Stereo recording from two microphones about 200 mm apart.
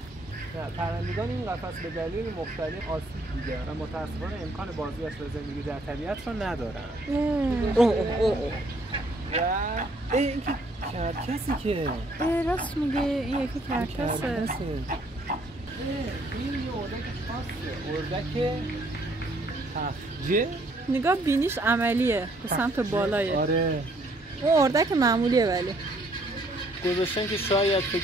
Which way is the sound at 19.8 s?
45° right (ahead or behind).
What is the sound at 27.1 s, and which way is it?
Speech, 30° left (ahead or behind).